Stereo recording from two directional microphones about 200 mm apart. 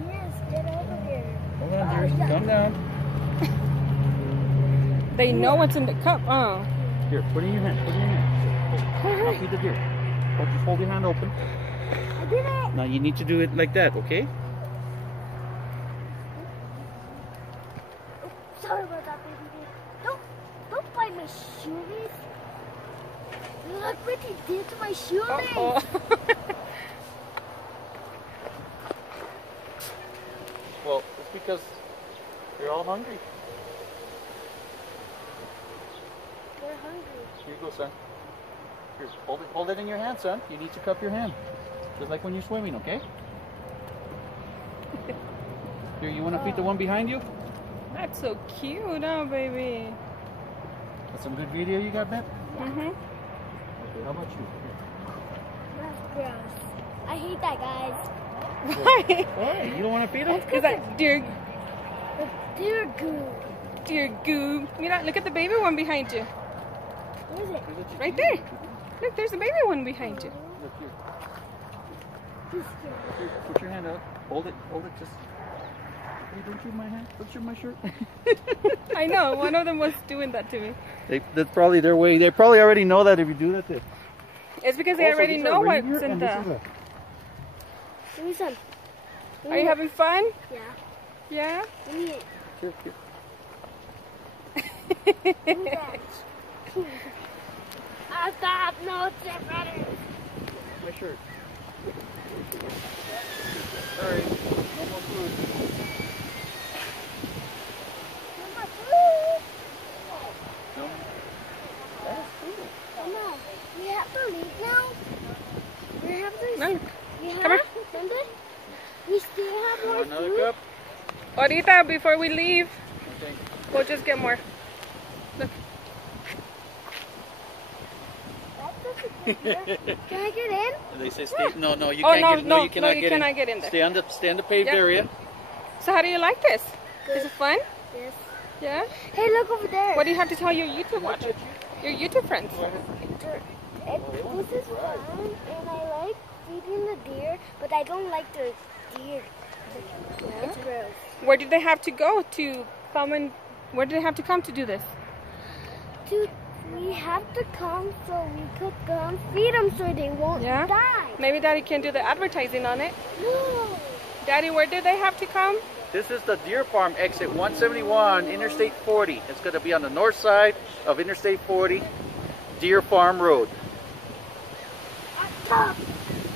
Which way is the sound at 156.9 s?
5° right (ahead or behind).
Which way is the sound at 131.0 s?
35° left (ahead or behind).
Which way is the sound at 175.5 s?
15° left (ahead or behind).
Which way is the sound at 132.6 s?
35° left (ahead or behind).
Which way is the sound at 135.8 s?
Centre (ahead or behind).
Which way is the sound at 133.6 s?
40° left (ahead or behind).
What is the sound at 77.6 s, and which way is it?
Speech, 10° right (ahead or behind).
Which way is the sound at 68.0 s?
5° right (ahead or behind).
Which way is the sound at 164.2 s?
5° right (ahead or behind).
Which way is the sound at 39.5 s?
15° right (ahead or behind).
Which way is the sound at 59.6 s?
40° right (ahead or behind).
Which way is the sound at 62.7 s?
5° right (ahead or behind).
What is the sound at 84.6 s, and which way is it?
Speech, 10° right (ahead or behind).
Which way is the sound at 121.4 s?
5° left (ahead or behind).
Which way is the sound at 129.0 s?
20° left (ahead or behind).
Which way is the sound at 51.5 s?
20° right (ahead or behind).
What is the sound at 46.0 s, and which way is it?
Speech, 30° right (ahead or behind).